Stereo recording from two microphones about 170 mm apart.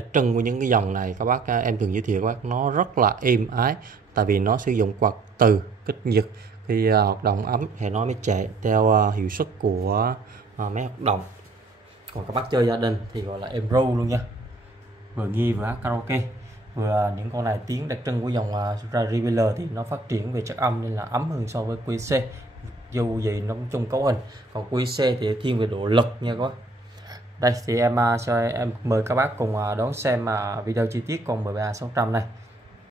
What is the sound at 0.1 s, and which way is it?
A man's voice, 50° right (ahead or behind).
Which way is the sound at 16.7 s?
15° right (ahead or behind).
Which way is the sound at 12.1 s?
25° right (ahead or behind).